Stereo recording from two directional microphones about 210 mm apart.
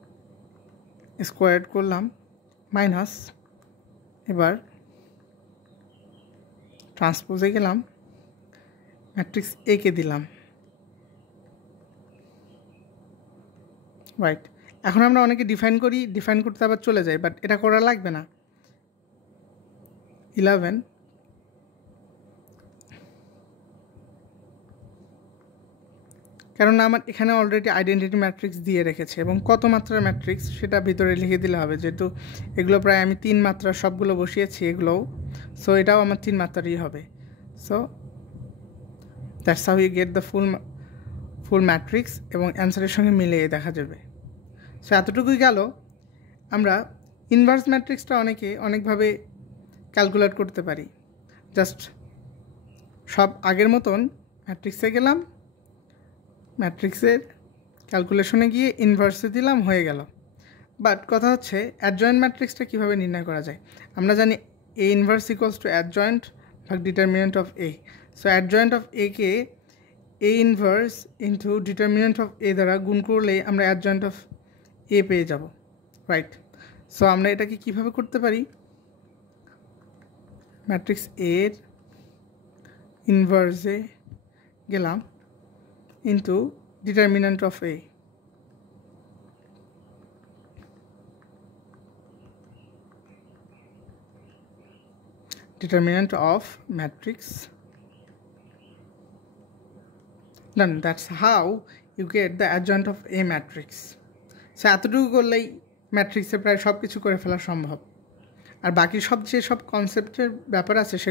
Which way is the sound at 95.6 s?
50° left (ahead or behind).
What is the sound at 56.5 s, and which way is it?
Speech, 50° left (ahead or behind).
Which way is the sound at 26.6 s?
50° left (ahead or behind).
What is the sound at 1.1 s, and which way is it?
Speech, 50° left (ahead or behind).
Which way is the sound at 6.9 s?
50° left (ahead or behind).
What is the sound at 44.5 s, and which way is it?
A woman's voice, 45° left (ahead or behind).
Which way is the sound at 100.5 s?
50° left (ahead or behind).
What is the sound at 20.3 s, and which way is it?
Speech, 50° left (ahead or behind).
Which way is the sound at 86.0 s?
50° left (ahead or behind).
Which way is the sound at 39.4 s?
50° left (ahead or behind).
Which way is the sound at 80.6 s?
50° left (ahead or behind).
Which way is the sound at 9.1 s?
50° left (ahead or behind).